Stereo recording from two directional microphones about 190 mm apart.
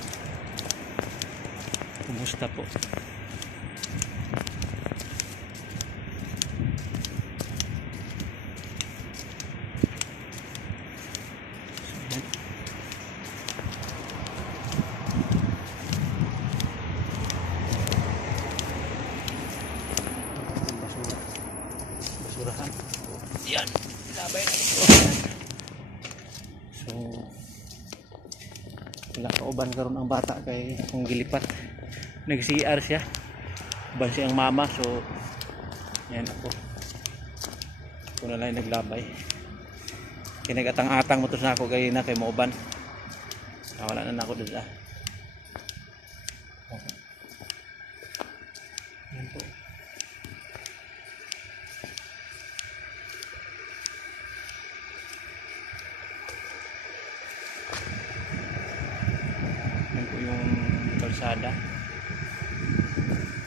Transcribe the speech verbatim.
Kumusta po? Basurahan. Yan, labay na ito. So, wala kauban karon ang bata kay akong gilipat. Nag-C R siya. Uban siyang mama. So, yan ako. Ako na lang naglabay. Kinagatang-atang motos na ako kay na kay mauban. Wala na na ako doon. Yan po. Yan po yung kalsada.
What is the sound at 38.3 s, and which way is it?
Speech, 15° right (ahead or behind).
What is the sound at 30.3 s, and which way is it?
Speech, 20° right (ahead or behind).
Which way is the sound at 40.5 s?
10° right (ahead or behind).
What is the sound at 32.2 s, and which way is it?
Speech, 10° right (ahead or behind).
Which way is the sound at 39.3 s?
25° left (ahead or behind).